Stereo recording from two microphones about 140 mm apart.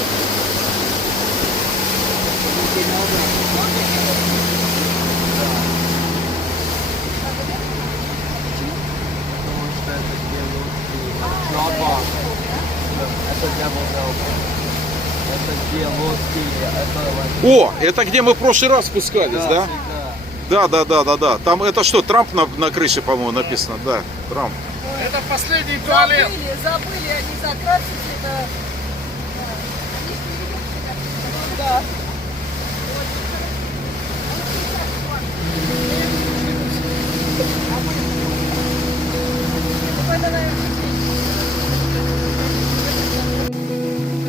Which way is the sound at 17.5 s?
55° right (ahead or behind).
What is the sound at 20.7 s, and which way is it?
Speech, 45° right (ahead or behind).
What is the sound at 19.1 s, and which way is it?
Speech, 80° right.